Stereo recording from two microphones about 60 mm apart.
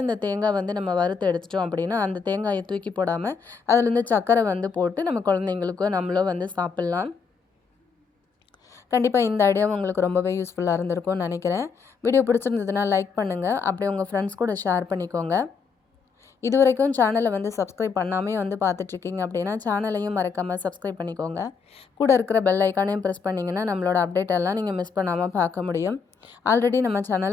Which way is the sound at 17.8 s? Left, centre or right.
Right.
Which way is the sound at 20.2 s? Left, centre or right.
Right.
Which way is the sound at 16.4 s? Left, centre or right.
Left.